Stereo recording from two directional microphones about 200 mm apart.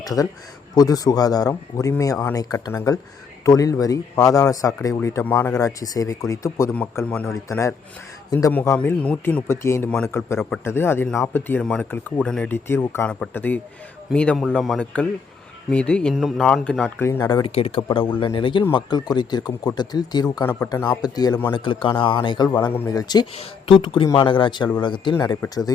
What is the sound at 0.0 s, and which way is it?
A man's voice, 20° left (ahead or behind).